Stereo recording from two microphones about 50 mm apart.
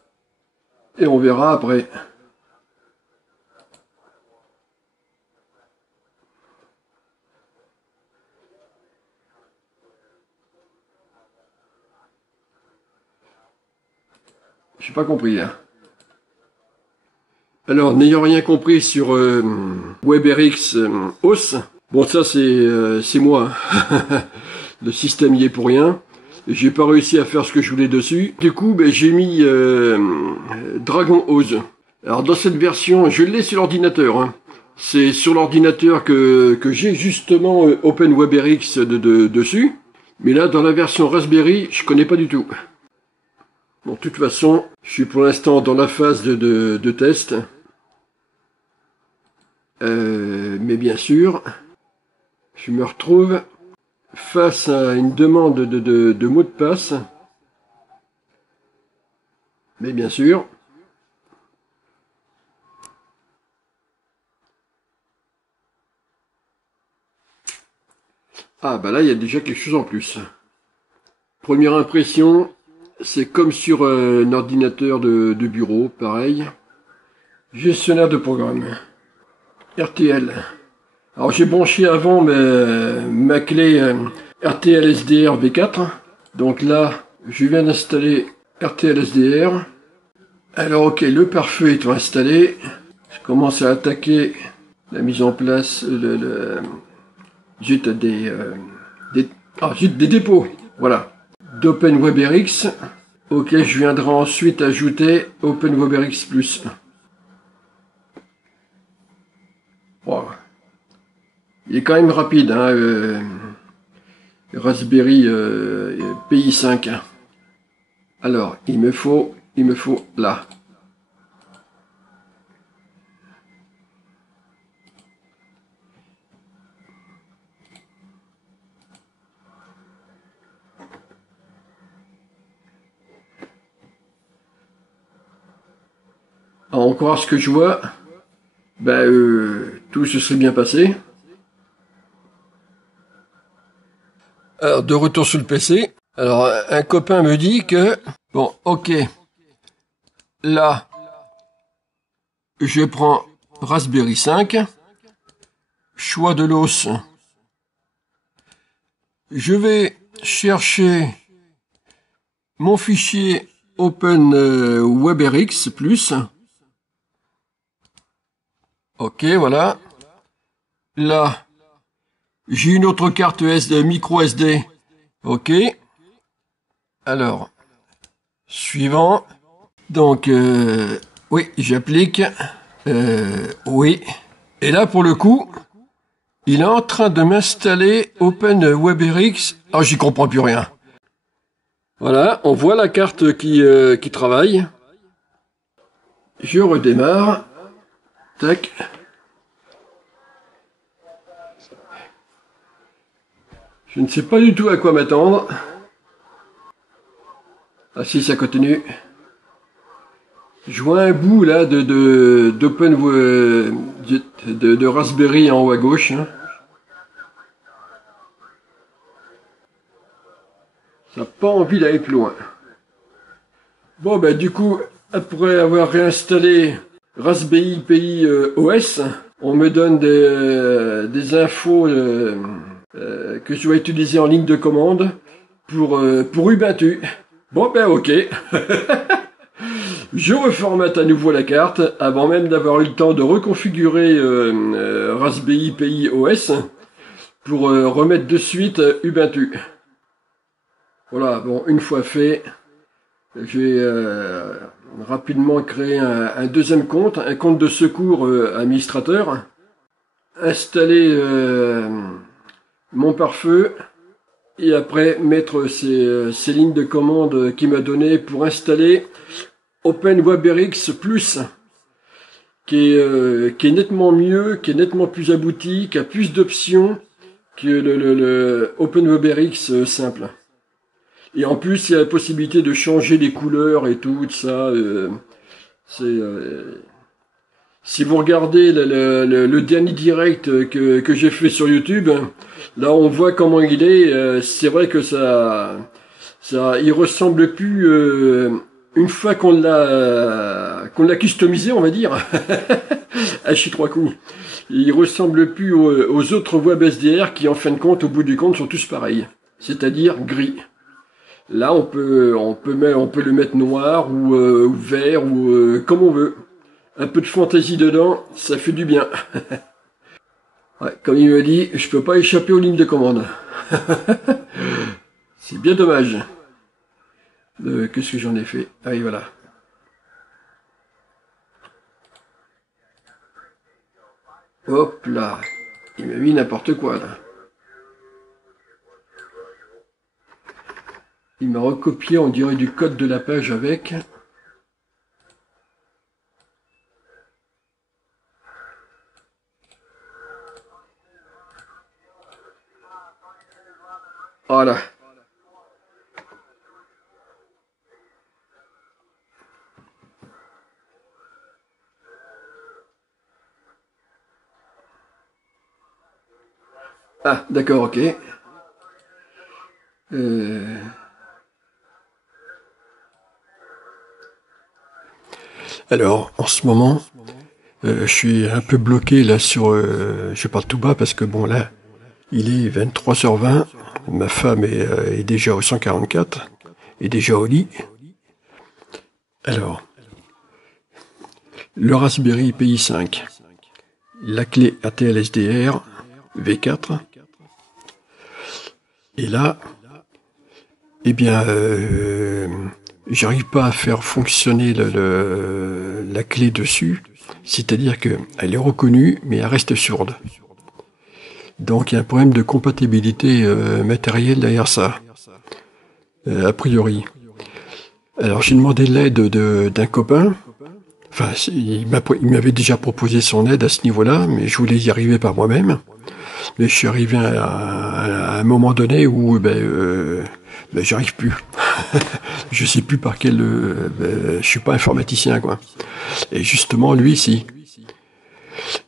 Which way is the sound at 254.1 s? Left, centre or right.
Right.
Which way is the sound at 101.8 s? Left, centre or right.
Right.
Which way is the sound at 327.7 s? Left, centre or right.
Right.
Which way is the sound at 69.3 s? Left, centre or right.
Right.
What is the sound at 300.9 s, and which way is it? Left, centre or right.
A man's voice, right.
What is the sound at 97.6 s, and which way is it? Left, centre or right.
Speech, right.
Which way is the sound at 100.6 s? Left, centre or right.
Right.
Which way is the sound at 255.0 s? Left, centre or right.
Right.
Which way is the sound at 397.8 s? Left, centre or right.
Centre.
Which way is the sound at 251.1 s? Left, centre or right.
Right.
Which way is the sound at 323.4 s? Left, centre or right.
Right.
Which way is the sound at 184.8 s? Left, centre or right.
Centre.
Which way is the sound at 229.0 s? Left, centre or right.
Centre.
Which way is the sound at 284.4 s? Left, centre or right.
Centre.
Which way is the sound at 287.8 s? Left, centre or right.
Right.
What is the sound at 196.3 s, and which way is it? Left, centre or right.
Speech, right.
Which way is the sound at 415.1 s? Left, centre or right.
Centre.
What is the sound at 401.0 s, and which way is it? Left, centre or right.
Speech, centre.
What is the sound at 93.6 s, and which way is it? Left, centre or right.
Speech, right.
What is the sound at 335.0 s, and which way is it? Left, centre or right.
Speech, right.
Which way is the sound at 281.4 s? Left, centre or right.
Right.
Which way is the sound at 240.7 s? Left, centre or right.
Right.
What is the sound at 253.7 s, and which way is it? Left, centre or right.
A man's voice, right.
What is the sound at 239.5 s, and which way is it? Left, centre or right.
Roar, right.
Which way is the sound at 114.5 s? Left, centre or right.
Right.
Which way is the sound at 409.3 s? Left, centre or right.
Centre.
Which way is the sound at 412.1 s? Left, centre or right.
Centre.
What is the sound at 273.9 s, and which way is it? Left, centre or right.
Speech, centre.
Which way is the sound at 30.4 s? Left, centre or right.
Right.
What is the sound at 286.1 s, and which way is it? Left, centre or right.
Speech, right.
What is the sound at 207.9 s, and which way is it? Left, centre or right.
Speech, right.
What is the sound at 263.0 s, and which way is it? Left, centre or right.
Speech, right.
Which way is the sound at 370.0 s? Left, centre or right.
Right.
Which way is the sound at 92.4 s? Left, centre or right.
Right.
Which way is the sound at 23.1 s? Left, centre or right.
Right.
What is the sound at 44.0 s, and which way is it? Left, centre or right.
Speech, right.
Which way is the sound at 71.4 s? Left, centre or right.
Right.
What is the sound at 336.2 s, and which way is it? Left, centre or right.
Speech, right.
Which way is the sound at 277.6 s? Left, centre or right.
Centre.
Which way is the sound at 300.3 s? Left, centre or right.
Right.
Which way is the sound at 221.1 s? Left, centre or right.
Centre.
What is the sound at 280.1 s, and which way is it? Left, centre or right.
Speech, centre.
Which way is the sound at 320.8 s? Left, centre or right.
Right.